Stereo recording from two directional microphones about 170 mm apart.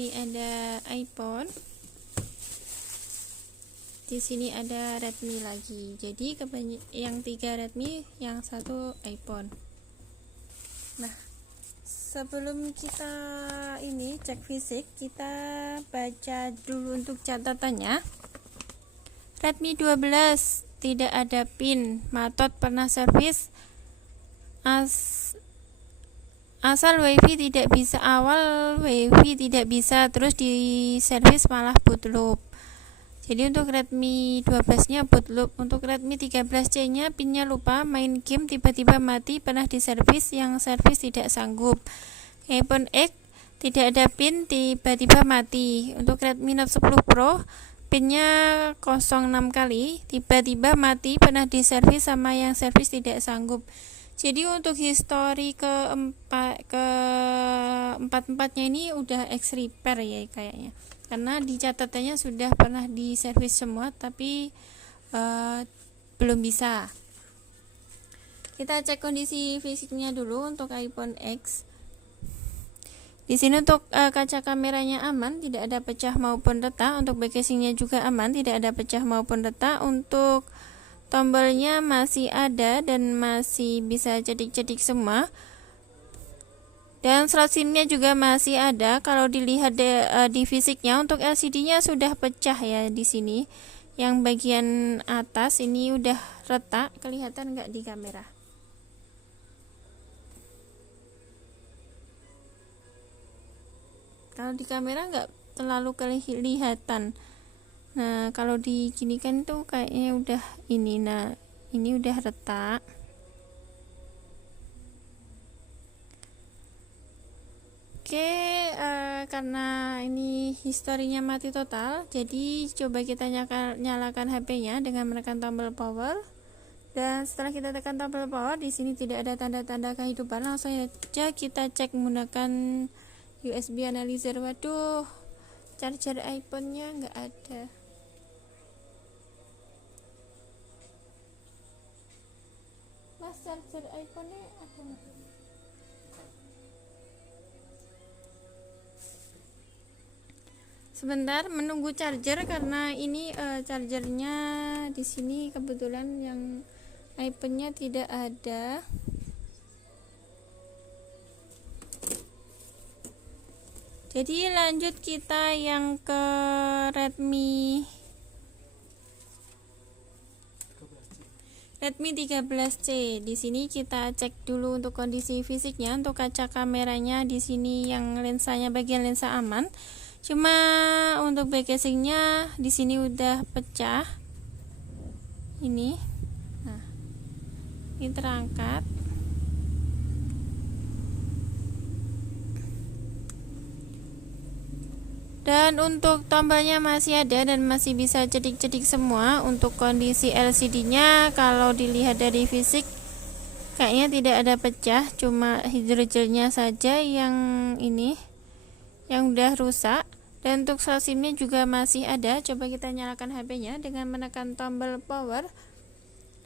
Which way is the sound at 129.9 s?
20° right (ahead or behind).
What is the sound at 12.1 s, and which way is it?
Speech, 20° right (ahead or behind).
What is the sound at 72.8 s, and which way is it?
A woman's voice, 45° right (ahead or behind).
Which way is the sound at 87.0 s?
40° right (ahead or behind).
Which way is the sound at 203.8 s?
45° right (ahead or behind).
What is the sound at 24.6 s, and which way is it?
A woman's voice, 45° right (ahead or behind).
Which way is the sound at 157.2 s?
30° left (ahead or behind).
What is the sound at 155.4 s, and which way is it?
Speech, 45° left (ahead or behind).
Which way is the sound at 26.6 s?
45° right (ahead or behind).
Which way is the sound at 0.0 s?
35° right (ahead or behind).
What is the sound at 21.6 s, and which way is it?
A woman's voice, 40° right (ahead or behind).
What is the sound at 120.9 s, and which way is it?
A woman's voice, 35° right (ahead or behind).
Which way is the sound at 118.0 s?
40° right (ahead or behind).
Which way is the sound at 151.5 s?
Centre (ahead or behind).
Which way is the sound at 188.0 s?
35° right (ahead or behind).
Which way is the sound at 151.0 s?
5° right (ahead or behind).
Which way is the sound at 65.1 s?
40° right (ahead or behind).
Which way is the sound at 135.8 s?
10° left (ahead or behind).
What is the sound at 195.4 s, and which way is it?
Speech, 40° right (ahead or behind).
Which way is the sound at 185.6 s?
35° right (ahead or behind).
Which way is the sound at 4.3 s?
35° right (ahead or behind).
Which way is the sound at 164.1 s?
35° right (ahead or behind).